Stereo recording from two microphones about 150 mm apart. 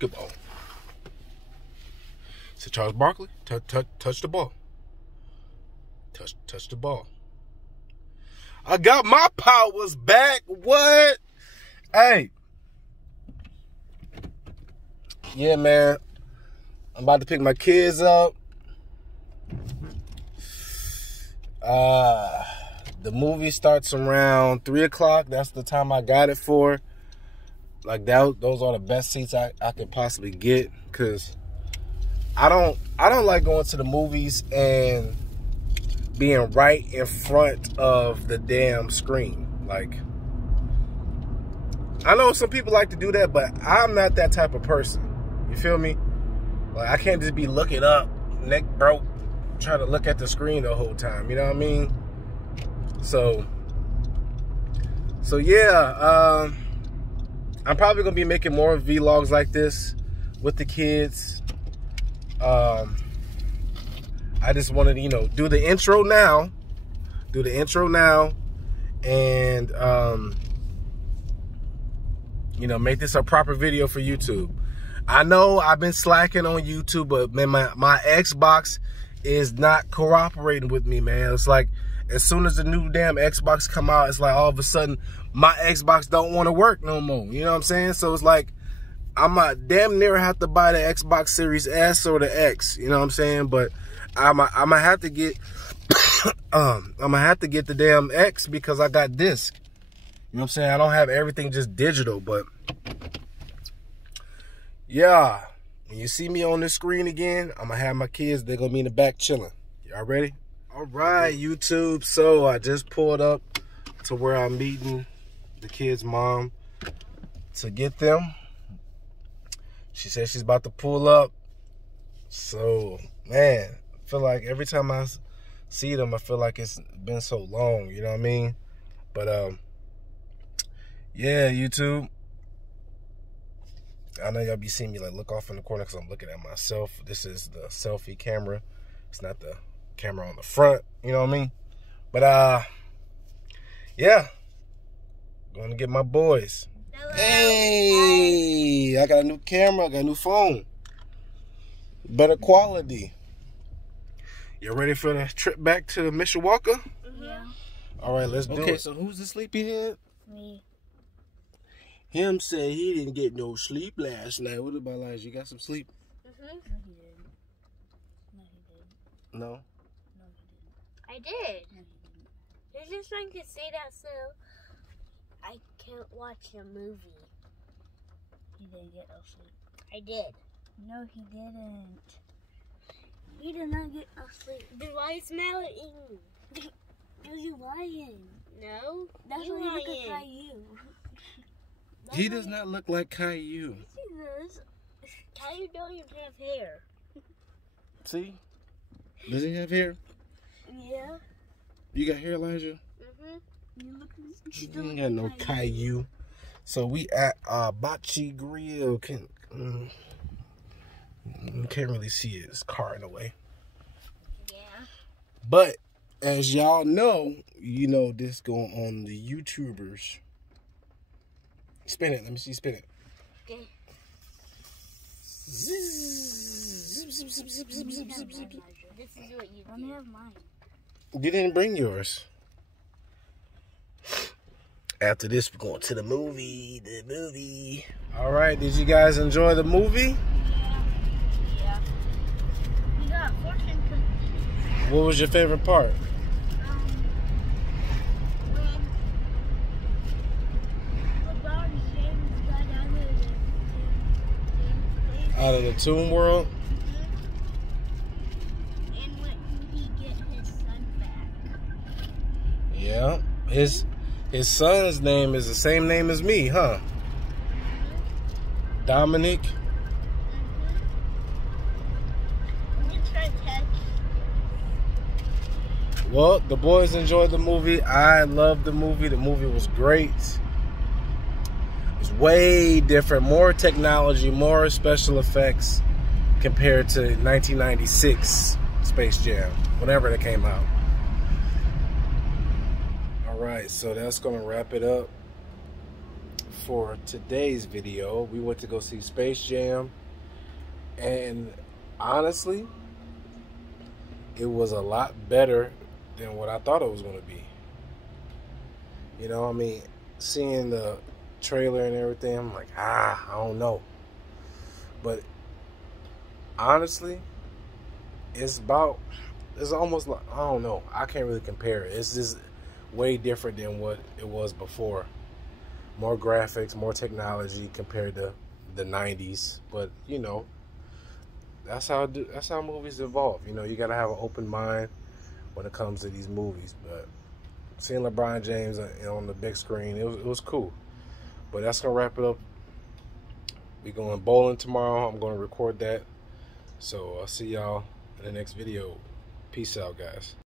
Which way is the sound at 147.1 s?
65° left (ahead or behind).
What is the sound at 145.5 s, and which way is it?
Speech, 10° left (ahead or behind).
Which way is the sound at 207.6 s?
50° right (ahead or behind).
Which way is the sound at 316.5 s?
20° left (ahead or behind).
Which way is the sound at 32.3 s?
25° left (ahead or behind).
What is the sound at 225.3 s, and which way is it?
Speech, 90° left.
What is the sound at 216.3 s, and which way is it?
Speech, 50° left (ahead or behind).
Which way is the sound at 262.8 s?
45° left (ahead or behind).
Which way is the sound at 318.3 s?
15° left (ahead or behind).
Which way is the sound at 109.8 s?
15° left (ahead or behind).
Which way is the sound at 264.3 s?
35° left (ahead or behind).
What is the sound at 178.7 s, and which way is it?
Speech, 25° left (ahead or behind).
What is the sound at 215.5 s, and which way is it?
Speech, 10° left (ahead or behind).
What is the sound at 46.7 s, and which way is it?
Speech, 15° left (ahead or behind).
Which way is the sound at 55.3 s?
15° left (ahead or behind).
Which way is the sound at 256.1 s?
55° left (ahead or behind).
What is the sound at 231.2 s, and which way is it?
Speech, 65° left (ahead or behind).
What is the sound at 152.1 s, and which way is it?
Speech, 80° left.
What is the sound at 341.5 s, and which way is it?
Speech, 15° left (ahead or behind).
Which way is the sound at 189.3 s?
45° left (ahead or behind).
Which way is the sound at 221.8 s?
90° left.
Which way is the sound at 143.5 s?
10° left (ahead or behind).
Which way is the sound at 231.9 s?
30° left (ahead or behind).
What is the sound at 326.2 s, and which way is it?
Speech, 20° left (ahead or behind).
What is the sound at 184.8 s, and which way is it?
Speech, 90° left.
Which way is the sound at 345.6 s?
5° left (ahead or behind).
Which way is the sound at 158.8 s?
90° left.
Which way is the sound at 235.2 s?
40° left (ahead or behind).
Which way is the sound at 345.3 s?
5° right (ahead or behind).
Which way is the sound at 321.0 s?
20° left (ahead or behind).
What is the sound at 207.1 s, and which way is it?
Speech, 25° right (ahead or behind).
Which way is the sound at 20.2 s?
30° left (ahead or behind).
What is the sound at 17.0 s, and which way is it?
Speech, 35° left (ahead or behind).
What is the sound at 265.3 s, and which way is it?
Speech, 25° left (ahead or behind).